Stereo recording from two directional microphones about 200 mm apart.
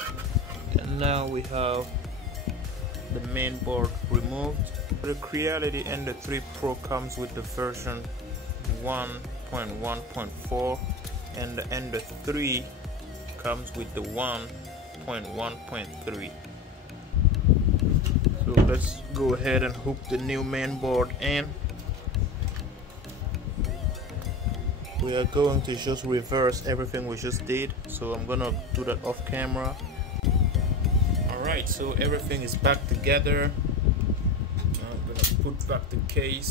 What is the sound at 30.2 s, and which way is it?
Music, centre (ahead or behind).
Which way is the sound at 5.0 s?
15° right (ahead or behind).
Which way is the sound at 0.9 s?
30° right (ahead or behind).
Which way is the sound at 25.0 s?
20° right (ahead or behind).